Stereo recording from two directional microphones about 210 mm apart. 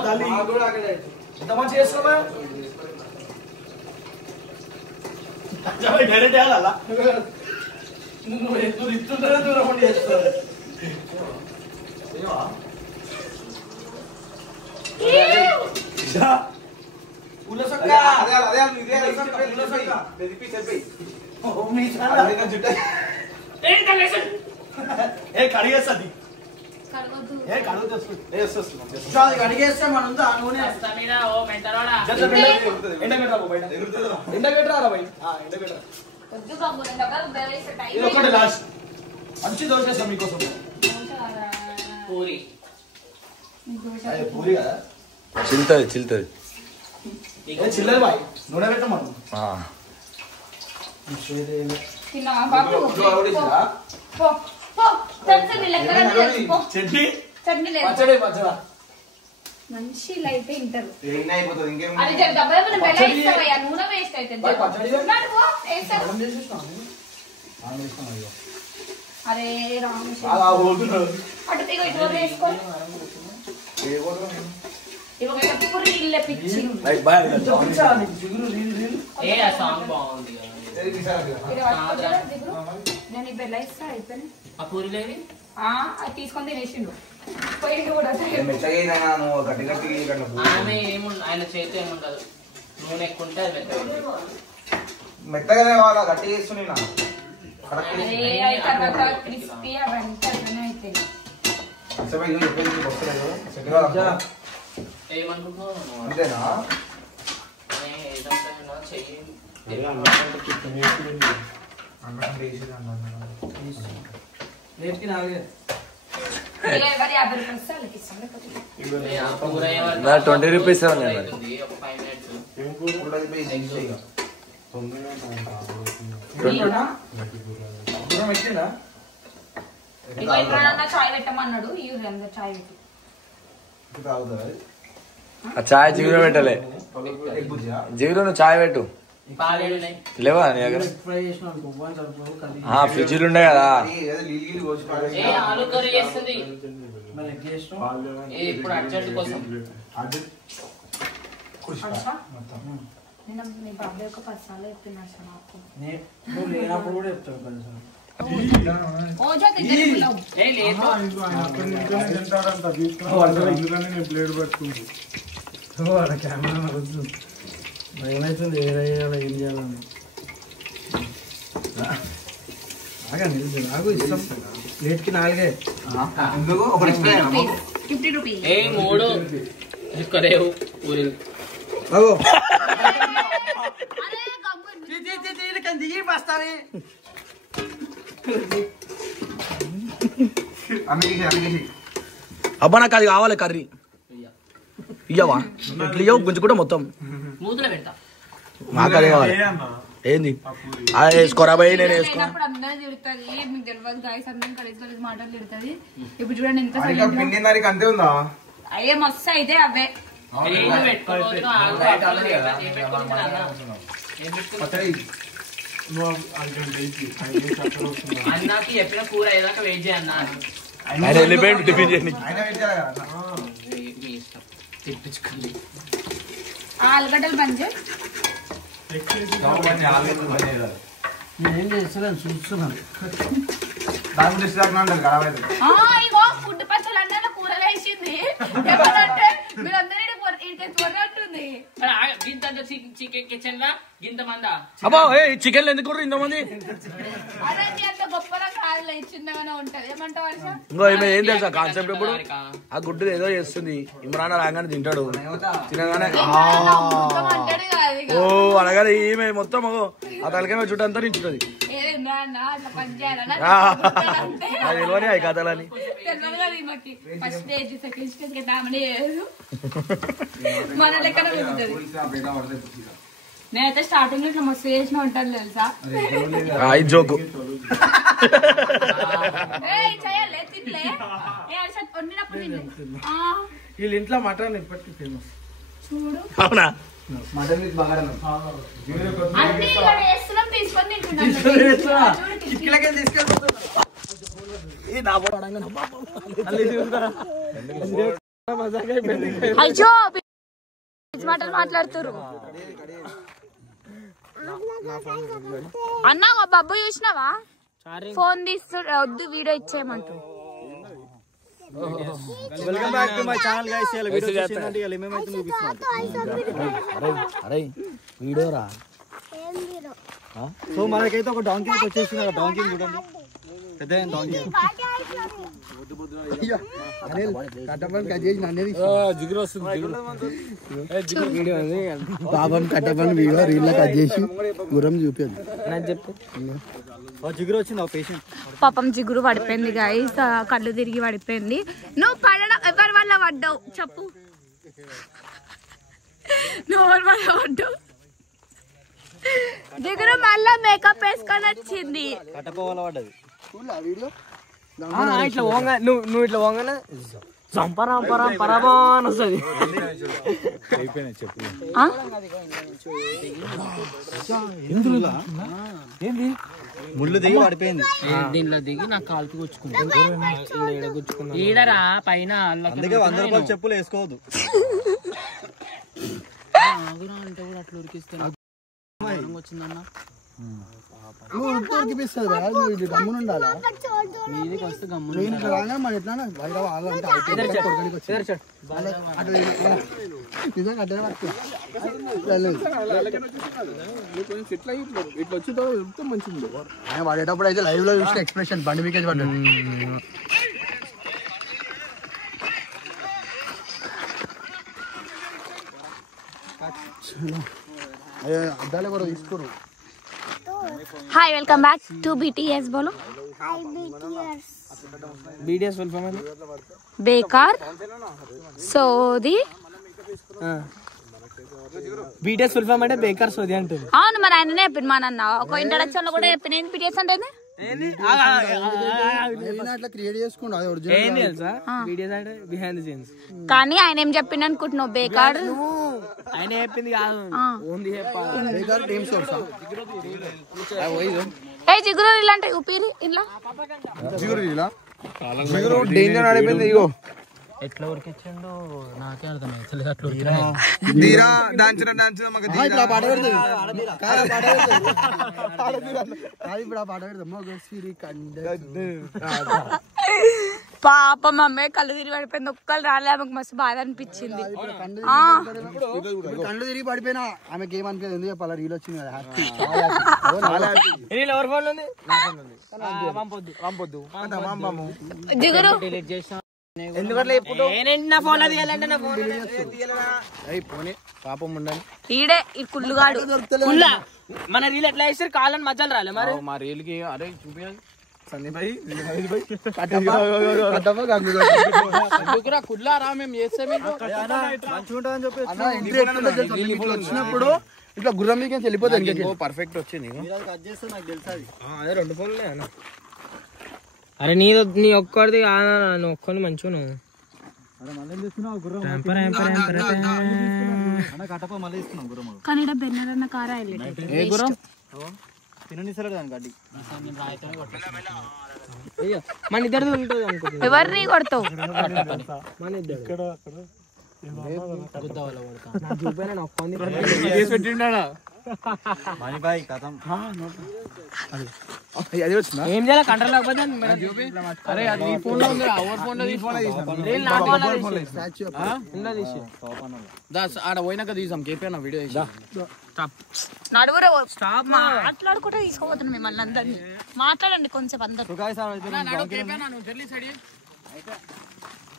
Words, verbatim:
ఎంత మంచి చేసుకున్నా డైరెక్ట్ వెళ్ళాలా నువ్వు ఎదురు ఇస్తుంటే దూరం చేస్తావు కడిగేస్తుంది కడిగేస్తే మన మంచి దోశ చేస్తాం మీకోసం పూరి పూరి కదా చిల్తది చిల్తది చిల్లది బాయ్ నూనె పెట్టమను మంచి లైట్ ఇంటర్ నూనె వేస్ట్ అవుతుంది అరే అటు ఇటు వేసుకో పిచ్చి నేను బెల్ల ఇస్తా అయిపోయి తీసుకొని తినేసిండు ఆయన చేతి ఏముండదు నూనె ఎక్కువ ఉంటే అది మెత్తగానే కావాలా గట్టి చేస్తుంది క్రిస్పీ అవంతా అయితే అంతేనా ట్వంటీ రూపీస్ చాయ్ పెట్టమన్నాడు చాయ్ పెట్టి చాయ్ జీరో పెట్టలే జీరో చాయ్ పెట్టు లేవా నీ దగ్గర ఫ్రిడ్జ్లు ఉండే కదా ఏమైతుంది ఏదయ్యాలో ఏం చేయాలని బాగా నిలిచి నాకు ఇష్టం ప్లేట్కి నాలుగే మూడు దిగి వస్తావి అబ్బా నాకు అది కావాలి కర్రీ ఇయ్యవా ఇట్లా ఇవ్వవు గుంజుకుంటా మొత్తం నాకు అదే కావాలి ఏంది అది వేసుకోరా పోయి నేను వేసుకున్నా ఇప్పుడు చూడండి అంతే ఉందా అయ్యే మస్తు అయితే అవే అన్నకి ఎప్పుడైనా కూర అయ్యేదాకా వెయిట్ చేయన్నా టిఫిన్ చేయండి ఆలుగడ్డలు బంద్ నేనేం చేస్తాను చూస్తున్నాను ఫుడ్ పచ్చలు అన్న కూరలు వేసింది ఎప్పుడంటే మీరందరూ త్వరట్టుంది చికెన్ కిచెన్ లా ఇంత మందా అబ్బా చికెన్ ఎందుకు ఇంతమంది అదే అంత గొప్పలా కాదు చిన్నగానే ఉంటది ఏమంటావు ఇంకో ఏం తెలుసా కాన్సెప్ట్ ఇప్పుడు ఆ గుడ్డు ఏదో చేస్తుంది ఇమ్రాన్ రాగానే తింటాడు తినగానే ఓ అనగానే ఈమె మొత్తం ఆ తలకాయ చుట్టూ అంతా నించుంటది అది తెలియని అవి కథలని మన లెక్కన నేనైతే స్టార్టింగ్ ఇట్లా మస్తు చేసిన ఉంటాను తెలుసా జోకు వీళ్ళ ఇంట్లో మటన్ ఇప్పటికీ ఫేమస్ చూడు అవునా మటన్ తీసుకొని తింటున్నాను అయ్యో మాటలు మాట్లాడుతురు అన్నా బబ్బు చూసినావా ఫోన్ తీస్తు వద్దు video ఇచ్చేయమంటూ welcome back to my channel guys ఇలా వీడియో చేసినంటే ఇలా మేమైతే చూపిస్తున్నాం అరే అరే వీడియో రా ఏం వీడియో హ సో మనకైతే ఒక డాంకీ వచ్చేసింది ఆ డాంకీ చూడండి పెద్ద డాంకీ బొద్దు బొద్దు అనిల్ కట్టపన్ కజేజ్ నన్నేది ఆ జిగురు వస్తుంది జిగురు ఏ జిగురు వీడియో అది బాబన్ కట్టపన్ వీడియో రీల్ లా కజేసి గురం చూపియండి నా చెప్పు ఆ జిగురు వచ్చింది ఆ పేషెంట్ పాపం జిగురు పడిపోయింది గైస్ కళ్ళు తిరిగి పడిపోయింది నువ్వు పడడం ఎవరి వల్ల పడ్డావు చెప్పు నువ్వు ఎవరి వల్ల పడ్డావు జిగురు మళ్ళా మేకప్ వేసుకొని వచ్చింది కట్టప వల్ల పడ్డది చూడలా వీడియో ఆ ఇట్లా వంగ నువ్వు నువ్వు ఇట్లా వంగన సంపరం పరం పరమాన్ వస్తది అయిపోయినా చెప్పు ఆ ఎందులో ఏంది ముళ్ళు దిగి పడిపోయింది దీనిలో దిగి నా కాలుకి గుచ్చుకుంది ఈడ గుచ్చుకుంది ఈడరా పైన అందుకే వంద రూపాయలు చెప్పులు వేసుకోవద్దు ఆగురా అంటే కూడా అట్లా ఉరికిస్తాను వచ్చిందన్న నువ్వు ఉరికిపిస్తుంది రా నువ్వు ఇది గమ్మున ఉండాలా మీదికి వస్తే గమ్మున నేను ఇక్కడ రాగా మన ఎట్లా బయట ఆగాలంటే నిజంగా అట్లనే పడుతుంది ఇట్లా వచ్చిన మంచిది ఆయన పడేటప్పుడు అయితే లైవ్ లో చూసిన ఎక్స్ప్రెషన్ బండి మీకేజ్ పడ్డాడు అద్దాలే కూడా తీసుకోరు hi welcome back to BTS बोलो हाय बीटीएस बीटीएस फुल फॉर्म है बेकार सोदी हां बीटीएस फुल फॉर्म అంటే బేకార్ సోది అంటుంది అవును మరి ఆయననే చెప్పిన మా నాన్న ఒక ఇంట్రడక్షన్ లో కూడా చెప్పిన నేను बीटीएस అంటే ఏంది నేను అట్లా క్రియేట్ చేసుకుంటా అది ఒరిజినల్ ఏంది తెలుసా बीटीएस అంటే బిహైండ్ ది సీన్స్ కానీ ఆయన ఏం చెప్పిండు అనుకుంటున్నావు బేకార్ ఆయన చెప్పింది కాదు ఓన్లీ చెప్పాలి బేకార్ టీమ్ సోర్స్ ఆ ఓయిదో ఏ జిగురు ఇలాంటి ఉపిరి ఇట్లా జిగురు ఇలా జిగురు డేంజర్ ఆడిపోయింది ఇగో ఎట్లా ఉరికిచ్చిండు నాకే అర్థం అసలు అట్లా ఉరికినా దీరా డాన్సర్ డాన్సర్ మగ దీరా పాట పెడదు కాడ పాట పెడదు పాట దీరా కాది ఇప్పుడు పాట పెడదు మగ సిరి కండ పాప మమ్మే కళ్ళు తిరిగి పడిపోయింది ఒక్కలు రాలే ఆమెకు మస్తు బాధ అనిపించింది కళ్ళు తిరిగి పడిపోయినా ఆమెకి ఏమనిపించదు ఎందుకు చెప్పాలి రీల్ వచ్చింది కదా రీల్ ఎవరి ఫోన్ ఉంది పంపొద్దు పంపొద్దు జిగురు డిలీట్ చేసా ఎందుకట్లా ఇప్పుడు నేనేంటి నా ఫోన్ అది తీయాలంటే నా ఫోన్ తీయాలనా ఏయ్ పోనీ పాపం ఉండాలి ఈడే ఈ కుళ్ళుగాడు కుళ్ళ మన రీల్ ఎట్లా చేస్తారు కాలని మధ్యలో రాలే మరి మా రీల్ కి అరే చూపియాలి సందీప్ భాయ్ సందీప్ భాయ్ కట్టమ్మ కట్టమ్మ గంగు ఎందుకురా కుళ్ళారా మేము చేస్తామే మంచిగా ఉంటదని చెప్పి అన్న ఎంట్రీ ఎట్లా రీల్ వచ్చినప్పుడు ఇట్లా గుర్రం మీకే వెళ్ళిపోతుంది ఇంకో పర్ఫెక్ట్ వచ్చింది మీరు కట్ చేస్తే నాకు తెలుసది ఆ అదే రెండు ఫోన్లే అన్న అరే నీ నీ ఒక్కడిది నువ్వు ఒక్కడిని మంచిగా నువ్వు మన ఇద్దరు ఎవరిని కొడతావు మన ఇద్దరు ఏం చేయాలి కంట్రోల్ లేకపోతే అరే నీ ఫోన్ లో ఉంది అవర్ ఫోన్ లో ఆడ పోయినాక తీసాం కేపీ అన్న వీడియో నడువురే స్టాప్ మాట్లాడుకుంటే తీసుకోపోతున్నాం మిమ్మల్ని అందరినీ మాట్లాడండి కొంచెం అందరు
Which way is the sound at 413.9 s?
20° right (ahead or behind).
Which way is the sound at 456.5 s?
Centre (ahead or behind).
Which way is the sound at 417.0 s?
10° left (ahead or behind).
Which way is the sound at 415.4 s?
5° left (ahead or behind).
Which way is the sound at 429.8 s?
20° right (ahead or behind).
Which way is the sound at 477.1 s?
15° left (ahead or behind).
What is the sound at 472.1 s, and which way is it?
Speech, 15° left (ahead or behind).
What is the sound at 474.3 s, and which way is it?
Speech, 15° left (ahead or behind).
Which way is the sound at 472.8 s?
5° left (ahead or behind).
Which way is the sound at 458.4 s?
5° left (ahead or behind).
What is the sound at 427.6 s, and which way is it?
Speech, 60° left (ahead or behind).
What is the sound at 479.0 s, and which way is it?
A man's voice, 50° left (ahead or behind).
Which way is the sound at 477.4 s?
30° left (ahead or behind).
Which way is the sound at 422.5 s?
5° right (ahead or behind).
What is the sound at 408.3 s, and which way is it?
Speech, 40° right (ahead or behind).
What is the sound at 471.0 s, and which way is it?
Speech, centre (ahead or behind).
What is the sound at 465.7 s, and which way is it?
Speech, 30° left (ahead or behind).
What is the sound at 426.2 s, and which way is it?
A woman's voice, 35° right (ahead or behind).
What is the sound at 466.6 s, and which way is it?
Speech, 5° left (ahead or behind).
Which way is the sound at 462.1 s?
15° left (ahead or behind).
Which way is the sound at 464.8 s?
15° left (ahead or behind).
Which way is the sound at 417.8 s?
15° right (ahead or behind).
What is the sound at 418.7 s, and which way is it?
A woman's voice, 5° left (ahead or behind).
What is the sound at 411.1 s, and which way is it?
A woman's voice, centre (ahead or behind).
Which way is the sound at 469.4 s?
25° left (ahead or behind).